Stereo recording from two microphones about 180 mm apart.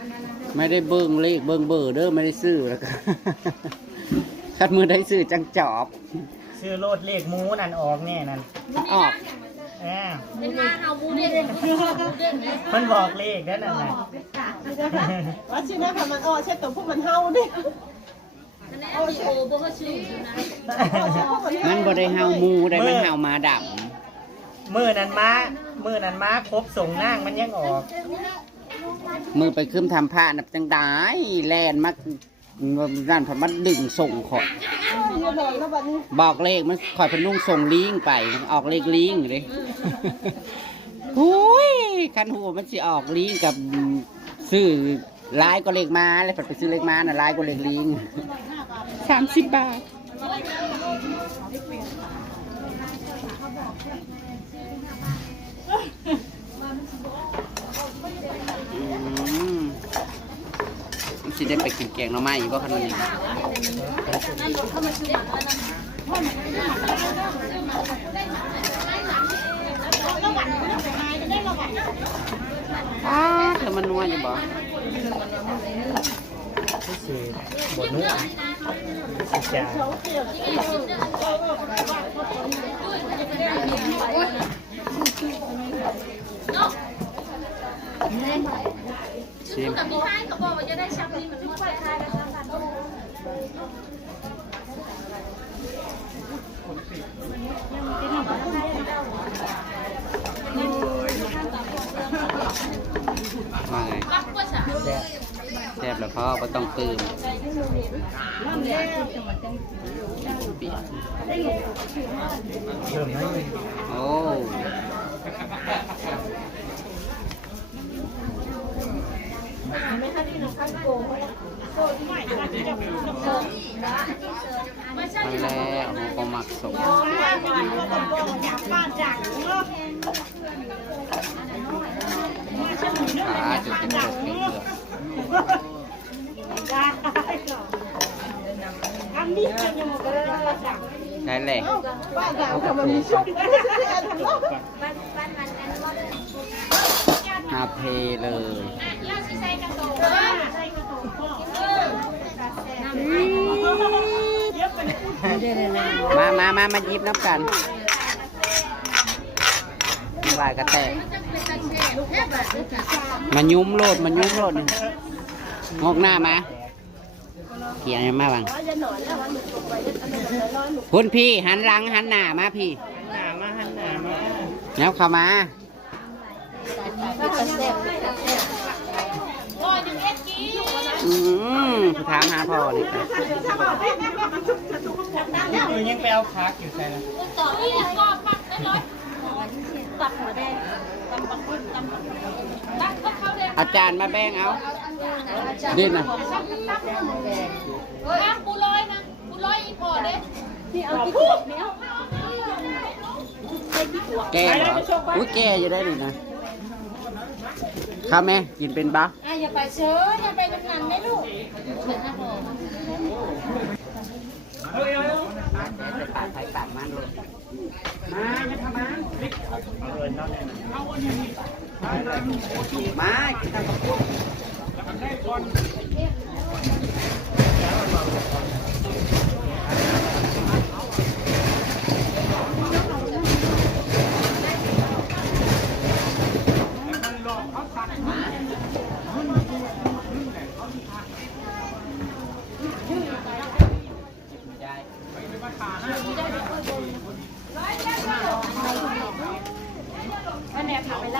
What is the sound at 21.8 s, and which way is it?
Speech, 40° right (ahead or behind).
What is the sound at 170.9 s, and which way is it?
Speech, 40° right (ahead or behind).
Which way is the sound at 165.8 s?
25° right (ahead or behind).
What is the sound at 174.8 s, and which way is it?
Speech, 25° right (ahead or behind).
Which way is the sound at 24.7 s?
10° right (ahead or behind).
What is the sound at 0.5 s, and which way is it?
Speech, 25° right (ahead or behind).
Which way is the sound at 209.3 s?
40° left (ahead or behind).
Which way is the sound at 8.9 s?
35° right (ahead or behind).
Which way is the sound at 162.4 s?
5° right (ahead or behind).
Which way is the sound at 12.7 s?
15° right (ahead or behind).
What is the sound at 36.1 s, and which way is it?
Speech, 30° right (ahead or behind).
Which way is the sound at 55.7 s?
45° left (ahead or behind).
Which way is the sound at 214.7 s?
65° right (ahead or behind).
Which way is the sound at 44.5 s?
30° right (ahead or behind).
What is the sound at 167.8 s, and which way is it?
Speech, 40° right (ahead or behind).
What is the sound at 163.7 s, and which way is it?
Speech, 5° right (ahead or behind).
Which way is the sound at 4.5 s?
25° right (ahead or behind).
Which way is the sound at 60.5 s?
Centre (ahead or behind).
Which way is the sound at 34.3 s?
70° right (ahead or behind).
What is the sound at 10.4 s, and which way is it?
Speech, 75° left (ahead or behind).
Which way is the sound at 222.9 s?
15° left (ahead or behind).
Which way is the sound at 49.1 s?
35° right (ahead or behind).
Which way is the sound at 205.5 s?
20° right (ahead or behind).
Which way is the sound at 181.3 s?
10° right (ahead or behind).